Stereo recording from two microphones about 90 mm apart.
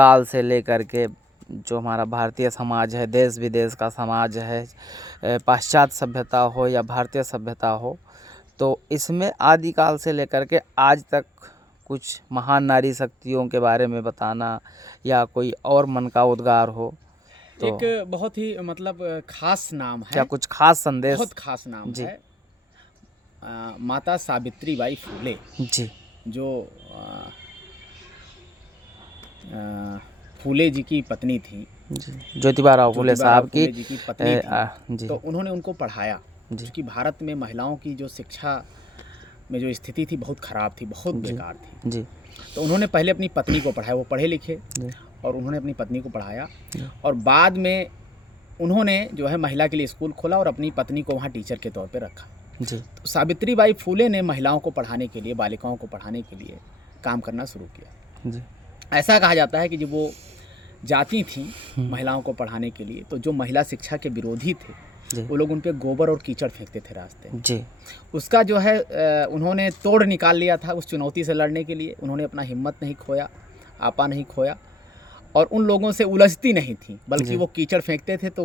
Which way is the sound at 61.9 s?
50° right (ahead or behind).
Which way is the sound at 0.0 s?
20° right (ahead or behind).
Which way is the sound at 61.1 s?
55° right (ahead or behind).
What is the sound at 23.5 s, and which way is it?
Speech, 55° right (ahead or behind).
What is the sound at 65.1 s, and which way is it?
Speech, 30° right (ahead or behind).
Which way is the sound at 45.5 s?
50° right (ahead or behind).